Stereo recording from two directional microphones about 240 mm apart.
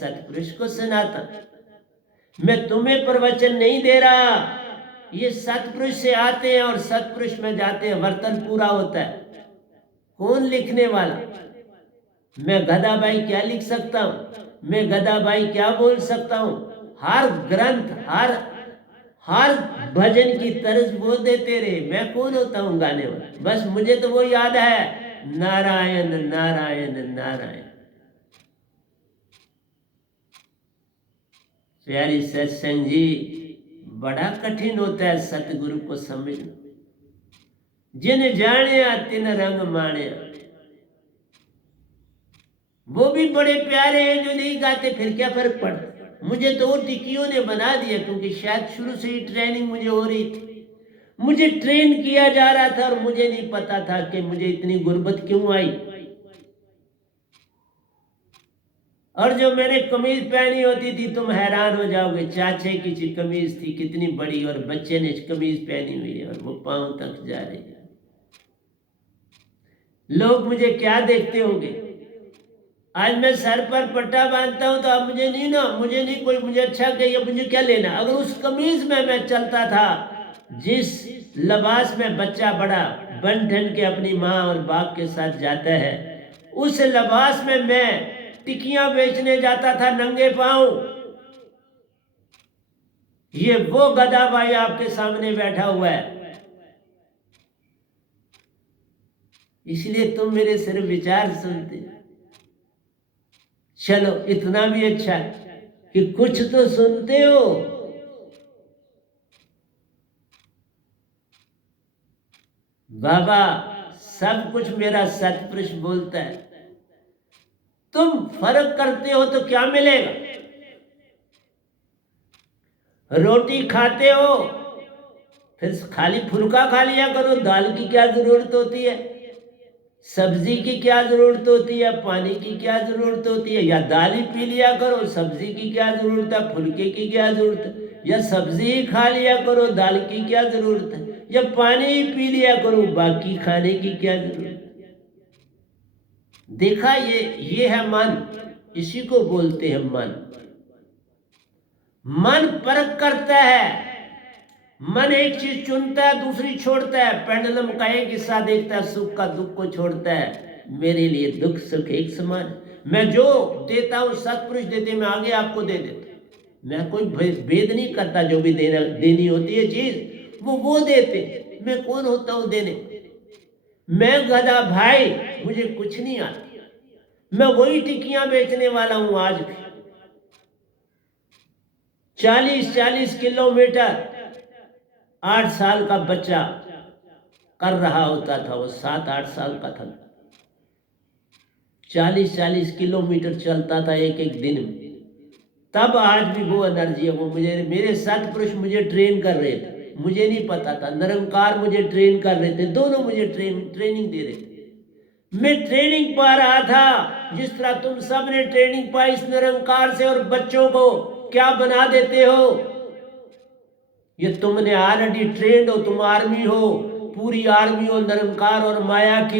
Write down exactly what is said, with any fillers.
सतपुरुष को सुनाता। मैं तुम्हें प्रवचन नहीं दे रहा, ये सतपुरुष से आते हैं और सतपुरुष में जाते हैं, वर्तन पूरा होता है। कौन लिखने वाला? मैं गदा भाई क्या लिख सकता हूं? मैं गदा भाई क्या बोल सकता हूं? हर ग्रंथ, हर हर भजन की तर्ज वो देते रहे, मैं कौन होता हूं गाने वाला? बस मुझे तो वो याद है, नारायण नारायण नारायण। प्यारी सत्संग जी, बड़ा कठिन होता है सतगुरु को समझना। जिन जानिया तिन रंग मानिया, वो भी बड़े प्यारे हैं जो नहीं गाते, फिर क्या फर्क पड़ता? मुझे तो और टिक्कियों ने बना दिया, क्योंकि शायद शुरू से ही ट्रेनिंग मुझे हो रही थी, मुझे ट्रेन किया जा रहा था और मुझे नहीं पता था कि मुझे इतनी गुर्बत क्यों आई। और जो मैंने कमीज पहनी होती थी, तुम हैरान हो जाओगे, चाचे की कमीज थी कितनी बड़ी, और बच्चे ने कमीज पहनी हुई है और वो पांव तक जा रही है। लोग मुझे क्या देखते होंगे? आज मैं सर पर पट्टा बांधता हूं तो अब मुझे नहीं ना, मुझे नहीं कोई मुझे अच्छा कहिए, मुझे क्या लेना? अगर उस कमीज में मैं चलता था, जिस लिबास में बच्चा बड़ा बन ठन के अपनी माँ और बाप के साथ जाता है, उस लिबास में मैं टिकियां बेचने जाता था नंगे पांव। ये वो गदा भाई आपके सामने बैठा हुआ है। इसलिए तुम मेरे सिर्फ विचार सुनते। चलो, इतना भी अच्छा कि कुछ तो सुनते हो। बाबा सब कुछ मेरा सतपुरुष बोलता है। तुम फर्क करते हो तो क्या मिलेगा? रोटी खाते हो, फिर खाली फुल्का खा लिया करो, दाल की क्या जरूरत होती है? सब्जी की क्या जरूरत होती है? पानी की क्या जरूरत होती है? या दाल ही पी लिया करो, सब्जी की क्या जरूरत है? फुल्के की क्या जरूरत है? या सब्जी ही खा लिया करो, दाल की क्या जरूरत है? या पानी ही पी लिया करो, बाकी खाने की क्या जरूरत है? देखा, ये ये है मन, इसी को बोलते हैं मन। मन परख करता है, मन एक चीज चुनता है, दूसरी छोड़ता है। पेंडुलम का एक हिस्सा देखता है, सुख का दुख को छोड़ता है। मेरे लिए दुख सुख एक समान। मैं जो देता हूं सतपुरुष देते, मैं आगे आपको दे देता। मैं कोई भेद नहीं करता, जो भी देना देनी होती है चीज वो वो देते। मैं कौन होता हूं देने? मैं गधा भाई, मुझे कुछ नहीं आता। मैं वही टिक्कियां बेचने वाला हूं आज भी। चालीस चालीस किलोमीटर आठ साल का बच्चा कर रहा होता था, वो सात आठ साल का था। चालीस चालीस किलोमीटर चलता था एक एक दिन में। तब आज भी वो एनर्जी है। वो मुझे, मेरे सतपुरुष मुझे ट्रेन कर रहे थे, मुझे नहीं पता था। निरंकार मुझे ट्रेन कर रहे थे, दोनों मुझे ट्रेन ट्रेनिंग दे रहे थे। मैं ट्रेनिंग पा रहा था, जिस तरह तुम सब ने ट्रेनिंग पाई इस निरंकार से। और बच्चों को क्या बना देते हो? ये तुमने ऑलरेडी ट्रेंड हो, तुम आर्मी हो, पूरी आर्मी हो निरंकार और माया की।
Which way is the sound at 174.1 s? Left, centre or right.
Left.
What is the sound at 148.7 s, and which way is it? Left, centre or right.
Speech, left.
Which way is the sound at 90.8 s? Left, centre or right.
Left.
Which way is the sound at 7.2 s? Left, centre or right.
Left.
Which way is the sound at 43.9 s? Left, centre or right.
Left.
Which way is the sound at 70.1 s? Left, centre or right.
Left.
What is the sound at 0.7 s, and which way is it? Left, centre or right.
A man's voice, left.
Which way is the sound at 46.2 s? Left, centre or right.
Left.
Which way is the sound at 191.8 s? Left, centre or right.
Left.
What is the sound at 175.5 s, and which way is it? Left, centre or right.
A man's voice, left.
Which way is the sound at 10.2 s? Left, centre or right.
Left.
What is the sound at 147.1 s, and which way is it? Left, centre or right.
Speech, left.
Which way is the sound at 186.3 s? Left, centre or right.
Left.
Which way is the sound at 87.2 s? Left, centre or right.
Left.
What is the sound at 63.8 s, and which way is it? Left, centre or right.
A man's voice, left.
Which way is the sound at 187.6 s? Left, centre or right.
Left.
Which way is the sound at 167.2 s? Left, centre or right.
Left.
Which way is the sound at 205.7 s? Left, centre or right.
Left.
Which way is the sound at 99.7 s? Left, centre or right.
Left.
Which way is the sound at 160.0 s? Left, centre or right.
Left.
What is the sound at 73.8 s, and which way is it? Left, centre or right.
A man's voice, left.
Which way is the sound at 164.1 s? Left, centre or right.
Left.